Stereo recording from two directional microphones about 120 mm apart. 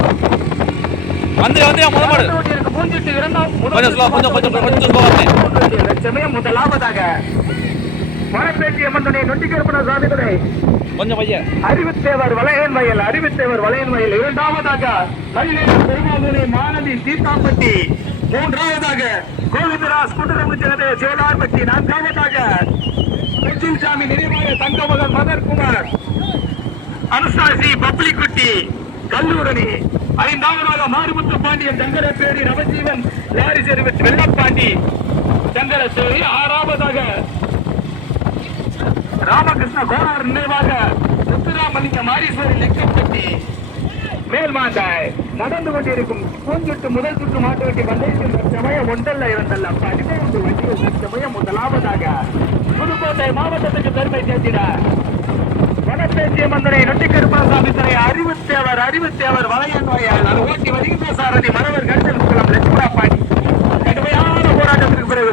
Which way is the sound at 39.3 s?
40° left (ahead or behind).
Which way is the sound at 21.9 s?
50° left (ahead or behind).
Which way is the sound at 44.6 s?
5° left (ahead or behind).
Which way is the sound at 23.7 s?
50° left (ahead or behind).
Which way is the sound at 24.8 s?
25° left (ahead or behind).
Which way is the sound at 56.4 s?
10° left (ahead or behind).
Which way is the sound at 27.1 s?
20° left (ahead or behind).